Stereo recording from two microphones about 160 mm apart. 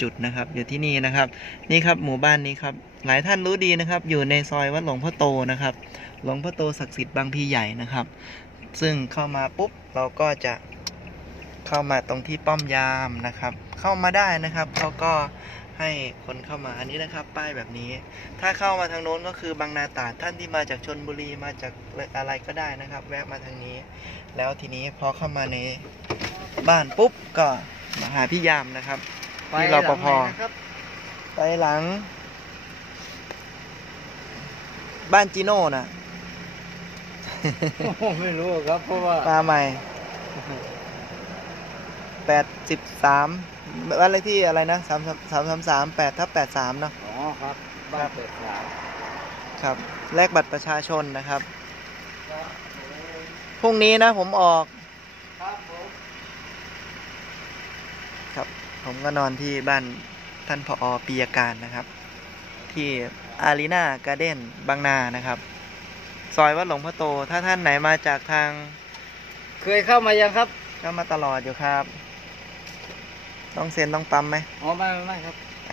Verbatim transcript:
จุดนะครับอยู่ที่นี่นะครับนี่ครับหมู่บ้านนี้ครับหลายท่านรู้ดีนะครับอยู่ในซอยวัดหลวงพ่อโตนะครับหลวงพ่อโตศักดิ์สิทธิ์บางพลีใหญ่นะครับซึ่งเข้ามาปุ๊บเราก็จะเข้ามาตรงที่ป้อมยามนะครับเข้ามาได้นะครับเขาก็ให้คนเข้ามาอันนี้นะครับป้ายแบบนี้ถ้าเข้ามาทางโน้นก็คือบางนาตราดท่านที่มาจากชลบุรีมาจากอะไรก็ได้นะครับแวะมาทางนี้แล้วทีนี้พอเข้ามาในบ้านปุ๊บก็มาหาพี่ยามนะครับที่รปภไปหลังบ้านจีโน่น่ะไม่รู้ครับเพราะว่ามาใหม่แปดสิบสามบ้านเลขที่อะไรนะสามสามสามสามแปดทับแปดสามเนาะอ๋อครับบ้านแปดสามครับแลกบัตรประชาชนนะครับพรุ่งนี้นะผมออกครับผมครับผมก็นอนที่บ้านท่านผอ.ปิยการนะครับที่อารีนาการ์เด้นบางนานะครับซอยวัดหลวงพ่อโตถ้าท่านไหนมาจากทางเคยเข้ามายังครับเข้ามาตลอดอยู่ครับต้องเซ็นต้องปั๊มไหมอ๋อไม่ไม่ไม่ครับ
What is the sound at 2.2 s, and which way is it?
Speech, 20° left (ahead or behind).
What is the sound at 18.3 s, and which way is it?
Speech, centre (ahead or behind).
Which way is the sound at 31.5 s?
20° left (ahead or behind).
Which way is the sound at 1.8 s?
35° left (ahead or behind).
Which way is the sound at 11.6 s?
15° right (ahead or behind).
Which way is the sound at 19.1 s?
5° right (ahead or behind).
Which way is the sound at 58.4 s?
15° left (ahead or behind).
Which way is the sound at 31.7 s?
5° left (ahead or behind).